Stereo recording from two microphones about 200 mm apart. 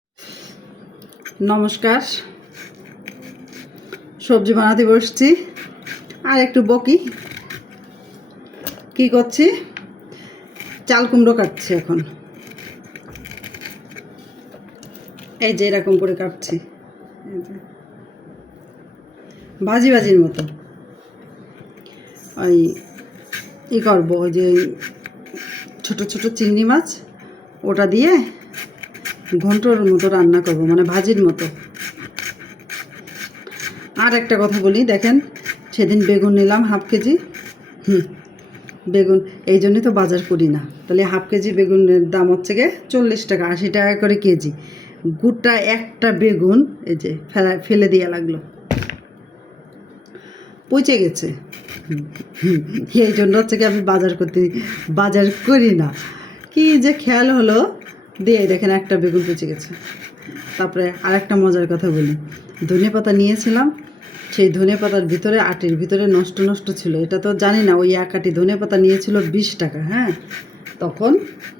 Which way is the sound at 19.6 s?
15° right (ahead or behind).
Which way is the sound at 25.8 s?
20° right (ahead or behind).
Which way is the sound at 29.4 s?
20° right (ahead or behind).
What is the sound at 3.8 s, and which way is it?
Speech, 20° right (ahead or behind).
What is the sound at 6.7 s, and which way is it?
Speech, 20° right (ahead or behind).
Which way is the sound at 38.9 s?
20° right (ahead or behind).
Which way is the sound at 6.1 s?
20° right (ahead or behind).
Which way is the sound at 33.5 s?
15° right (ahead or behind).